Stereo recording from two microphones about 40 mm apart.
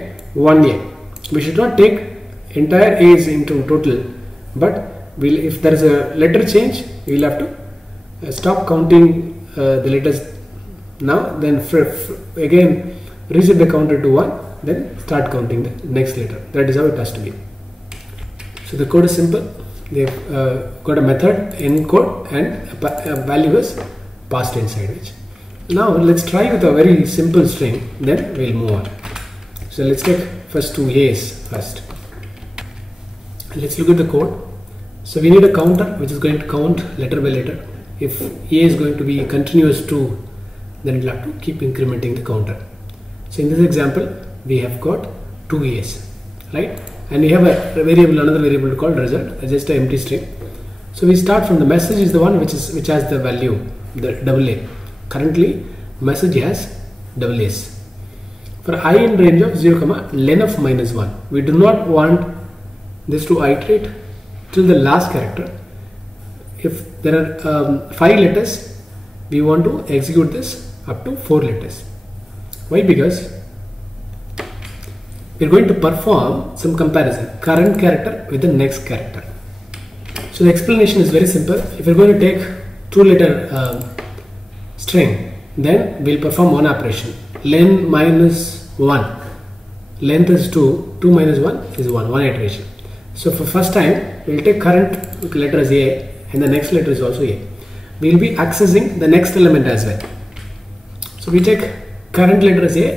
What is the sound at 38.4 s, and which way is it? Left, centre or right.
Speech, centre.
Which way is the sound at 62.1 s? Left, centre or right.
Centre.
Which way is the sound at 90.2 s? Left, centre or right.
Centre.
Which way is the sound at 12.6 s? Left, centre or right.
Centre.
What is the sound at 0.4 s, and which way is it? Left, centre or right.
A man's voice, centre.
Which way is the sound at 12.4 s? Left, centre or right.
Centre.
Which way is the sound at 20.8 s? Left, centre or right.
Centre.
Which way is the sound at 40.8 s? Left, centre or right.
Centre.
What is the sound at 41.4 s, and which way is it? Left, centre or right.
A man's voice, centre.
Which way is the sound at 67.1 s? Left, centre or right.
Centre.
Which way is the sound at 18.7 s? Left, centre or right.
Centre.